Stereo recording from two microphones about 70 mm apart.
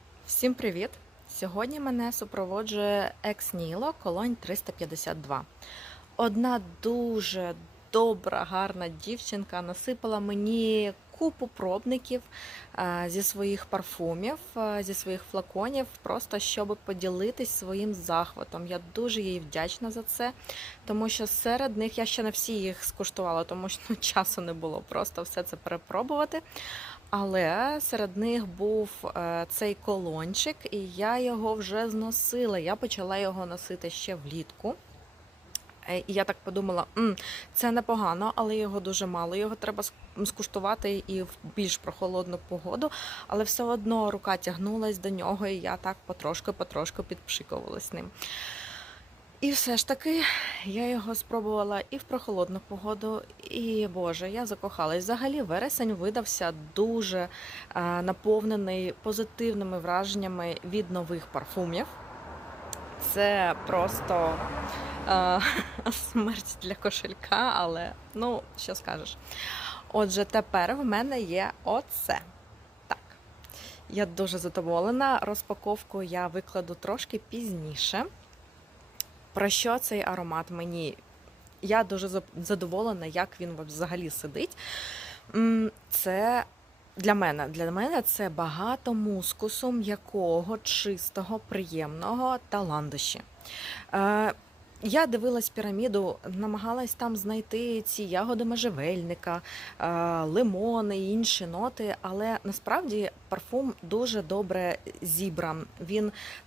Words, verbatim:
Всім привіт! Сьогодні мене супроводжує екс-Ніло Колонь триста п'ятдесят два. Одна дуже добра, гарна дівчинка насипала мені купу пробників зі своїх парфумів, зі своїх флаконів, просто щоб поділитись своїм захватом. Я дуже їй вдячна за це, тому що серед них, я ще не всі їх скуштувала, тому що ну, часу не було просто все це перепробувати. Але серед них був е, цей колончик, і я його вже зносила. Я почала його носити ще влітку. І я так подумала, М, це непогано, але його дуже мало. Його треба скуштувати і в більш прохолодну погоду. Але все одно рука тягнулась до нього, і я так потрошки-потрошки підпшикувалась ним. І все ж таки, я його спробувала і в прохолодну погоду, і, боже, я закохалась. Взагалі, вересень видався дуже е, наповнений позитивними враженнями від нових парфумів. Це просто е, смерть для кошелька, але, ну, що скажеш. Отже, тепер в мене є оце. Так, я дуже задоволена. Розпаковку я викладу трошки пізніше. Про що цей аромат мені? Я дуже задоволена, як він взагалі сидить. Це для мене, для мене це багато мускусу, м'якого, чистого, приємного та ландиші. Я дивилась піраміду, намагалась там знайти ці ягоди можжевельника, лимони і інші ноти, але насправді парфум дуже добре зібран. Він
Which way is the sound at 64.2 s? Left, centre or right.
Left.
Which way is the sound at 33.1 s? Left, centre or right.
Centre.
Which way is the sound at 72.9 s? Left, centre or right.
Centre.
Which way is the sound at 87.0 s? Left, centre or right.
Centre.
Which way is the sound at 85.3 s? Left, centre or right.
Centre.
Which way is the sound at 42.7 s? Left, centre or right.
Centre.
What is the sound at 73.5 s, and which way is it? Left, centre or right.
Speech, centre.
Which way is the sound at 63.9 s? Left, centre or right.
Centre.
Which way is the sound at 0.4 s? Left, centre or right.
Centre.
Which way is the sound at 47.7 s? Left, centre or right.
Centre.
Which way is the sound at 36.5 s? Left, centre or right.
Centre.